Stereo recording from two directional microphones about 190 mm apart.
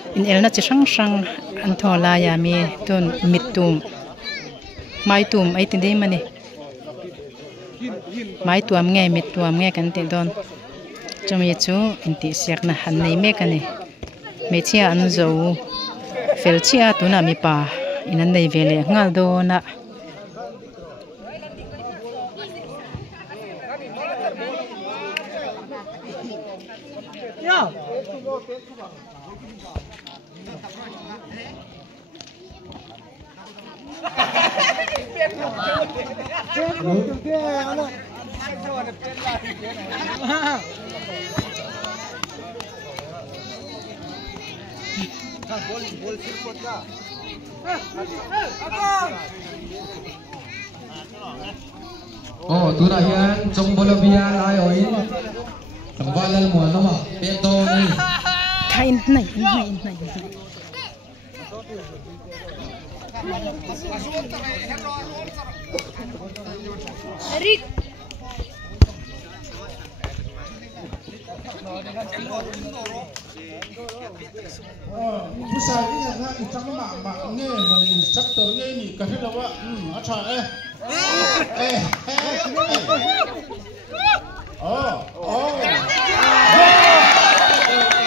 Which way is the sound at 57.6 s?
20° right (ahead or behind).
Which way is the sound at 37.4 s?
5° right (ahead or behind).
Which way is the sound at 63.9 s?
35° right (ahead or behind).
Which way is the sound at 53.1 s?
Centre (ahead or behind).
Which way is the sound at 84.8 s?
5° right (ahead or behind).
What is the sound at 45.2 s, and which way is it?
Speech, 60° right (ahead or behind).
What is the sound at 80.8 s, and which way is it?
Goat, 25° right (ahead or behind).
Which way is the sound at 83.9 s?
35° right (ahead or behind).